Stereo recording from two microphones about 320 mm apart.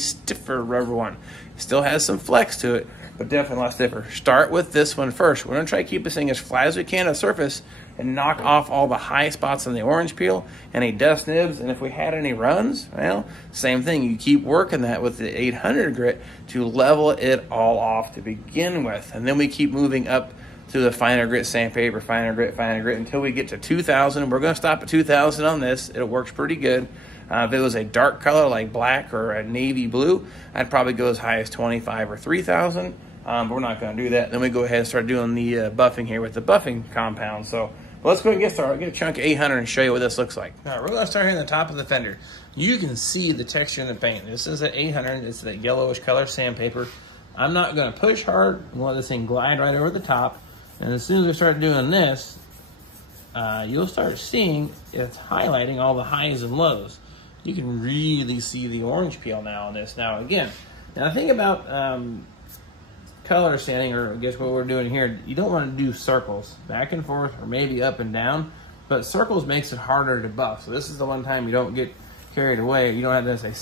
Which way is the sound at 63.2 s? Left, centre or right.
Centre.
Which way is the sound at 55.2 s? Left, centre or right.
Centre.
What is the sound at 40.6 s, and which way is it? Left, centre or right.
Speech, centre.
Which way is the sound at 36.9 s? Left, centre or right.
Centre.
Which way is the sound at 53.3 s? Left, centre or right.
Centre.